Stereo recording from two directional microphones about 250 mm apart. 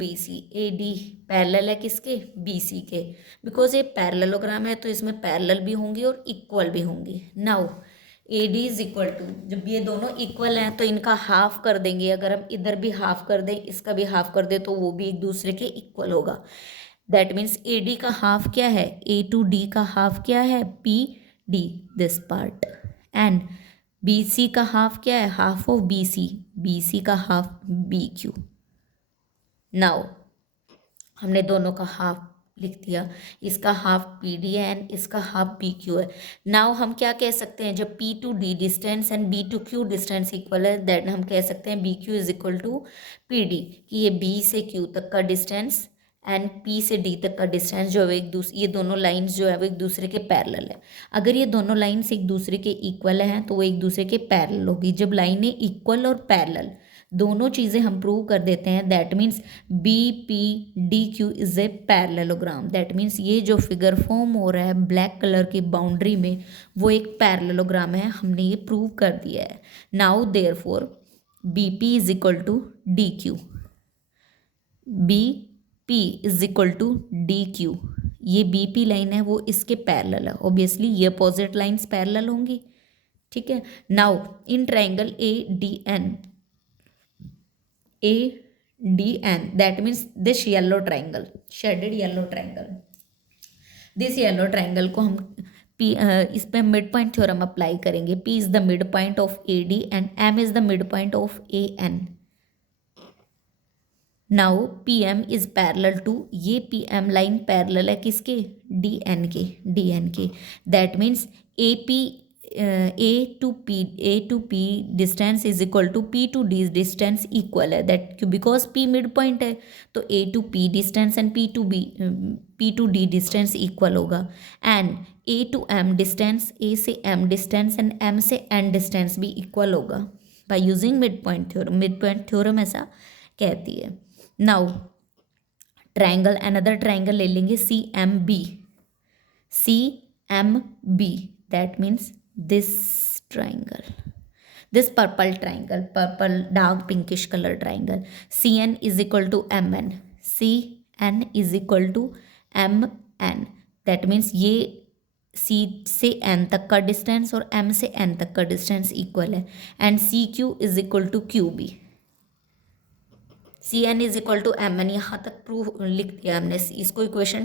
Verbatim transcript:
B C, A D parallel है किसके, B C के, बिकॉज ये पैरेललोग्राम है तो इसमें पैरेलल भी होंगी और इक्वल भी होंगी। Now A D is equal to, जब ये दोनों इक्वल हैं तो इनका हाफ कर देंगे, अगर हम इधर भी हाफ कर दें इसका भी हाफ कर दें तो वो भी एक दूसरे के इक्वल होगा। दैट मीन्स ए डी का हाफ क्या है, ए टू डी का हाफ क्या है, P D this part, and B C का हाफ क्या है, half of B C, B C का हाफ बी क्यू। नाउ हमने दोनों का हाफ लिख दिया, इसका हाफ पी डी है एंड इसका हाफ बी क्यू है। नाउ हम क्या कह सकते हैं, जब P to D distance and B to Q distance equal है, दैट हम कह सकते हैं B Q is equal to P D, कि ये बी से क्यू तक का डिस्टेंस एंड पी से डी तक का डिस्टेंस जो है एक दूसरे, ये दोनों लाइंस जो है वो एक दूसरे के पैरेलल है। अगर ये दोनों लाइंस एक दूसरे के इक्वल हैं तो वो एक दूसरे के पैरेलल होगी। जब लाइनें इक्वल और पैरेलल दोनों चीज़ें हम प्रूव कर देते हैं, that means B P D Q is a parallelogram. That means ये जो फिगर फॉर्म हो रहा है ब्लैक कलर की बाउंड्री में वो एक पैरेललोग्राम है, हमने ये प्रूव कर दिया है। Now therefore B P is equal to D Q, B P is equal to D Q, ये बी पी लाइन है वो इसके पैरेलल है, ऑब्वियसली ये अपोजिट लाइन्स पैरेलल होंगी, ठीक है। Now in triangle A D N, A D N, that means this yellow triangle, shaded yellow triangle, this yellow triangle को हम पी uh, इस पर मिड पॉइंट थ्योरम अप्लाई करेंगे। P is the mid point of A D and M is the mid point of A N. Now P M is parallel to, ये P M line parallel है किसके, D N के, D N के। That means A P A to P A to P distance is equal to P to D distance equal है, that because P mid point है तो ए to P distance and P to be P to D distance equal होगा। And A to M distance, ए से M distance and M से N distance भी equal होगा by using mid point theorem. Mid point theorem ऐसा कहती है। Now triangle, another triangle ले लेंगे C M B, C M B, that means this triangle, this purple triangle, purple dark pinkish color triangle, C N is equal to M N, C N is equal to M N, that means ये C से N तक का distance और M से N तक का distance equal है। And C Q is equal to Q B, C N is equal to M N, यहाँ तक प्रूफ लिख दिया हमने, इसको इक्वेशन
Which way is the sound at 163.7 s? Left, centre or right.
Right.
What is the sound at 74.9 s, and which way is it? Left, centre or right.
A woman's voice, right.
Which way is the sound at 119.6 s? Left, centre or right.
Right.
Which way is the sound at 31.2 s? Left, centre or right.
Right.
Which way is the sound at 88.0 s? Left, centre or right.
Right.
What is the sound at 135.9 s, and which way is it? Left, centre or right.
A woman's voice, right.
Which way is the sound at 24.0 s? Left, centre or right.
Right.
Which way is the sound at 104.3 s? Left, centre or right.
Right.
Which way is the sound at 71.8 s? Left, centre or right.
Right.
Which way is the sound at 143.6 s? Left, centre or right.
Right.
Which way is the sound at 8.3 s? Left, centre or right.
Right.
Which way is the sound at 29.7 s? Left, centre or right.
Right.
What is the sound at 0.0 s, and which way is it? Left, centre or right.
A woman's voice, right.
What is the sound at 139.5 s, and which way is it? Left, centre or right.
A woman's voice, right.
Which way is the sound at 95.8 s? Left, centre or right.
Right.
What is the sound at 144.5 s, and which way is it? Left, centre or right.
A woman's voice, right.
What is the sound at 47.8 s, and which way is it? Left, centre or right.
A woman's voice, right.